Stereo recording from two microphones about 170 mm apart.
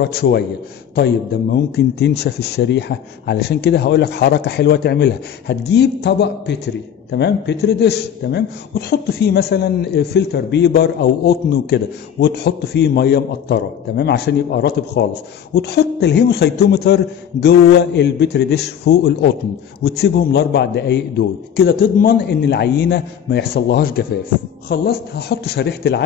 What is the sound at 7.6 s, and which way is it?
Speech, 70° left (ahead or behind).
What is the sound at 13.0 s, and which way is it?
A man's voice, 70° left (ahead or behind).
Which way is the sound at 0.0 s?
70° left (ahead or behind).